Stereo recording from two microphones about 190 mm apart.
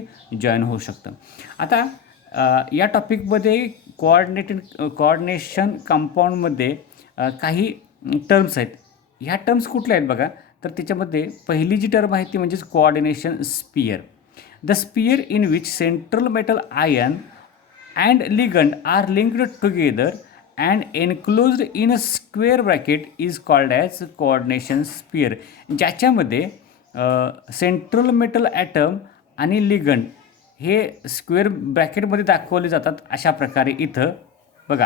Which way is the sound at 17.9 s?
55° left (ahead or behind).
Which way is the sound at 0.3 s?
55° left (ahead or behind).